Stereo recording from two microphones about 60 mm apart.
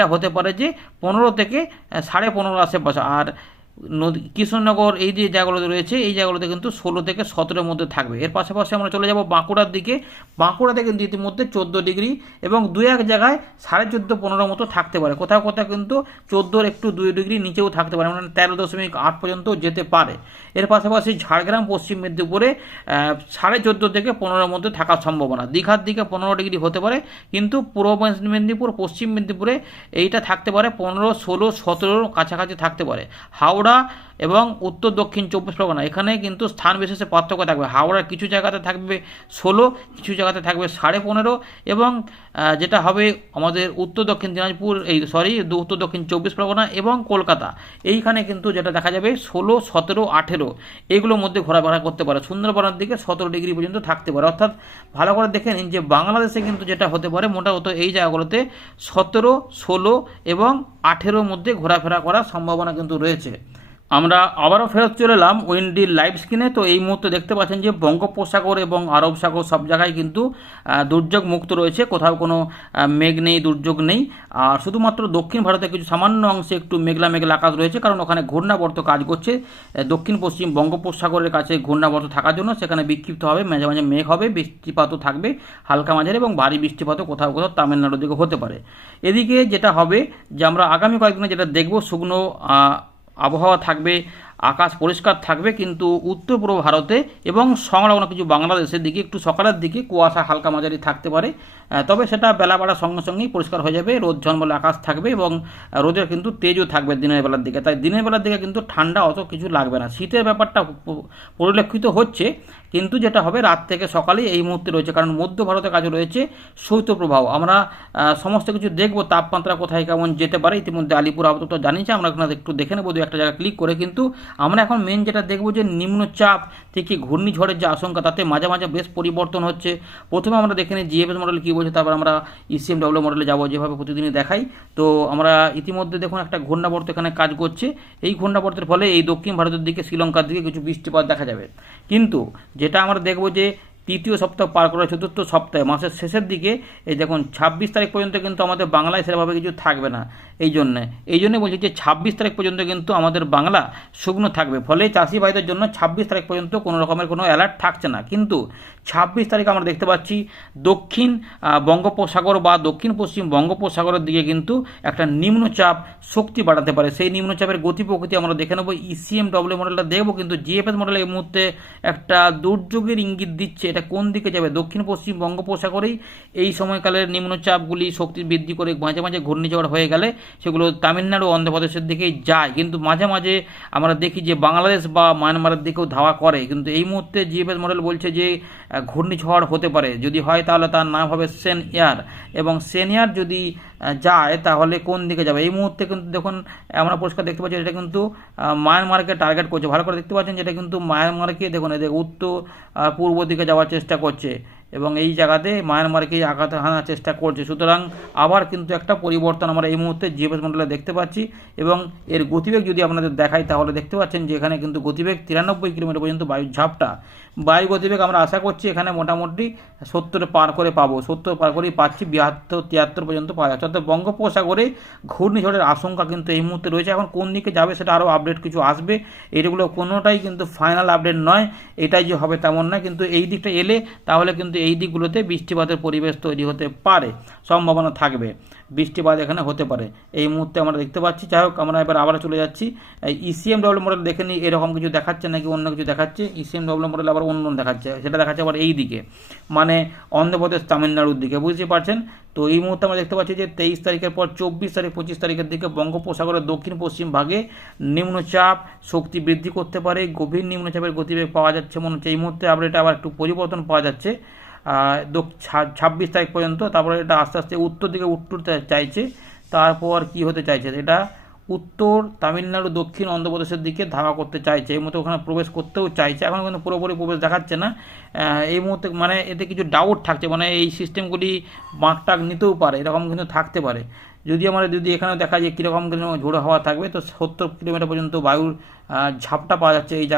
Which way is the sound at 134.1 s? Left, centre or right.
Right.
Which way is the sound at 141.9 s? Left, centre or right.
Right.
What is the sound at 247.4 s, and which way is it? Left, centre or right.
A man's voice, right.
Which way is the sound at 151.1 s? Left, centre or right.
Centre.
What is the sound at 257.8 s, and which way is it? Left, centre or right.
A man's voice, right.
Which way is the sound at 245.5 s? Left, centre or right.
Right.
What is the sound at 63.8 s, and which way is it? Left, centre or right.
A man's voice, right.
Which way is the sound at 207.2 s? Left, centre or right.
Right.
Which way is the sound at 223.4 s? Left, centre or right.
Right.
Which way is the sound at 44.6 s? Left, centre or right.
Centre.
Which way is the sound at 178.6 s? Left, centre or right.
Centre.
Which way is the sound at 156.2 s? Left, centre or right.
Right.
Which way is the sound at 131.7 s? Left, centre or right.
Right.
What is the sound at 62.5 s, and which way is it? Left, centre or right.
Speech, right.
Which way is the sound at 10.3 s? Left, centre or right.
Right.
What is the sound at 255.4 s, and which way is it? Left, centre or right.
A man's voice, right.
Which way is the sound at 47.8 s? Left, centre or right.
Right.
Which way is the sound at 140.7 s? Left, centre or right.
Right.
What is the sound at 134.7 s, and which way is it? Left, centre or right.
Speech, right.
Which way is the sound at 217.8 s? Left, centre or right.
Right.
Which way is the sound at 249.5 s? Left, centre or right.
Right.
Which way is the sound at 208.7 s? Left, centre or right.
Right.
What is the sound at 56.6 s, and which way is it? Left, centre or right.
Speech, right.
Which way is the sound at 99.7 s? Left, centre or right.
Right.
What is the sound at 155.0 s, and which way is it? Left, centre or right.
Speech, right.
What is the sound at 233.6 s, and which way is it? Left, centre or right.
A man's voice, right.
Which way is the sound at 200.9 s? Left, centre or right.
Right.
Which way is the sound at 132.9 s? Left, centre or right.
Right.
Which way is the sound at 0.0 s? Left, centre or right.
Right.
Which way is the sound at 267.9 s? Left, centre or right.
Right.